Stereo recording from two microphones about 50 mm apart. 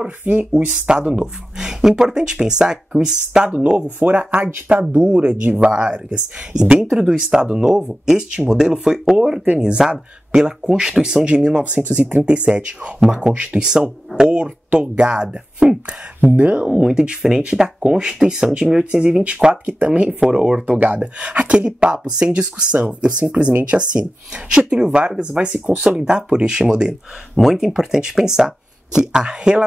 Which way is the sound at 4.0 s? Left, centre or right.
Right.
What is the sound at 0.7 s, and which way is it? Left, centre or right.
Speech, centre.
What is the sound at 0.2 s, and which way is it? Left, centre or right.
Speech, right.